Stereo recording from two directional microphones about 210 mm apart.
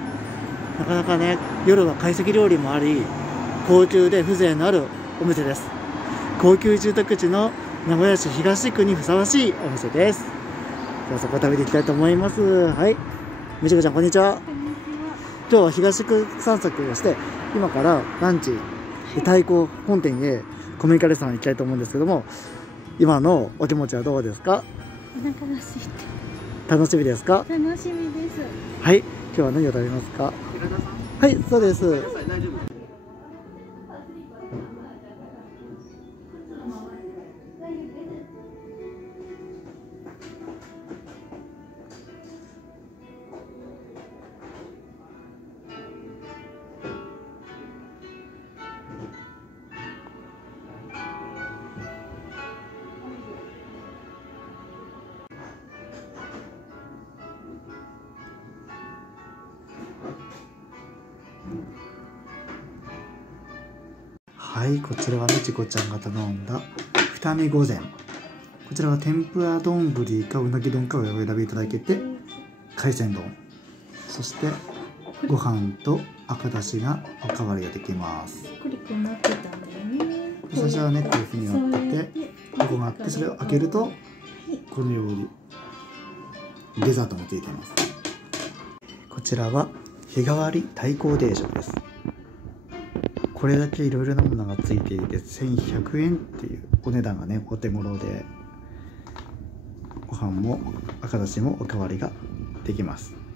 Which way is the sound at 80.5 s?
15° right (ahead or behind).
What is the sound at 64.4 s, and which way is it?
Speech, 15° right (ahead or behind).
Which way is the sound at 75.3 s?
15° right (ahead or behind).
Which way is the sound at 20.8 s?
10° left (ahead or behind).